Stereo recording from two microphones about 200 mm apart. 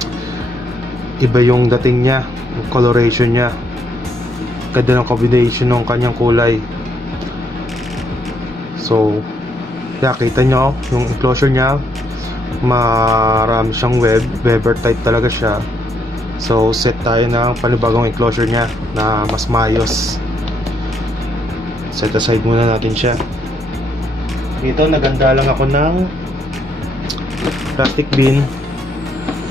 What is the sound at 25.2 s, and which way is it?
Speech, 50° right (ahead or behind).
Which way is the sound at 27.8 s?
15° right (ahead or behind).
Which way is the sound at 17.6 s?
15° right (ahead or behind).